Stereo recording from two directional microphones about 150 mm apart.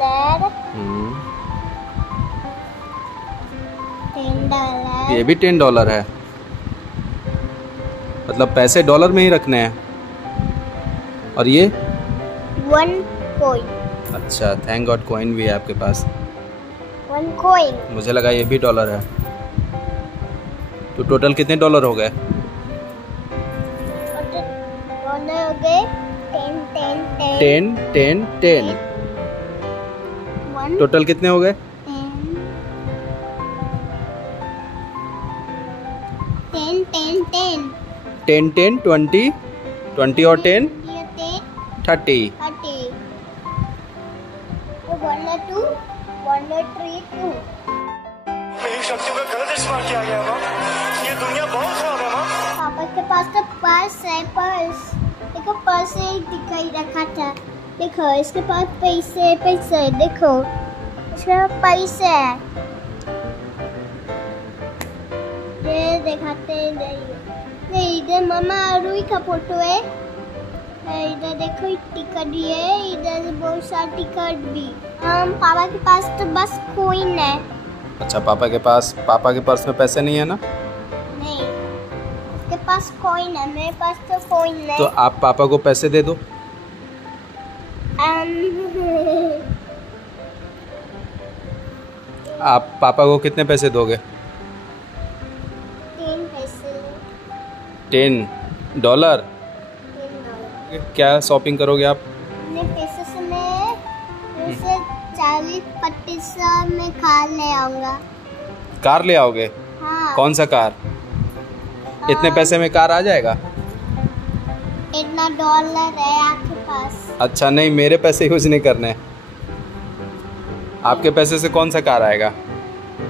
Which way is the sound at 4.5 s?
45° left (ahead or behind).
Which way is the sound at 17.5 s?
15° left (ahead or behind).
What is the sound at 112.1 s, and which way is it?
Speech, centre (ahead or behind).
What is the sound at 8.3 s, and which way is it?
A man's voice, 20° left (ahead or behind).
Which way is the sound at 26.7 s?
70° left (ahead or behind).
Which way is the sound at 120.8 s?
15° left (ahead or behind).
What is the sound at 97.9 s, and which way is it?
A man's voice, 10° left (ahead or behind).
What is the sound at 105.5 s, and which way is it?
Child singing, 15° left (ahead or behind).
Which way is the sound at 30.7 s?
20° left (ahead or behind).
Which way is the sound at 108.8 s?
10° left (ahead or behind).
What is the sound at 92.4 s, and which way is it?
A man's voice, 10° left (ahead or behind).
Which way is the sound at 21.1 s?
10° left (ahead or behind).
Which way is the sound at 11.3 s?
25° left (ahead or behind).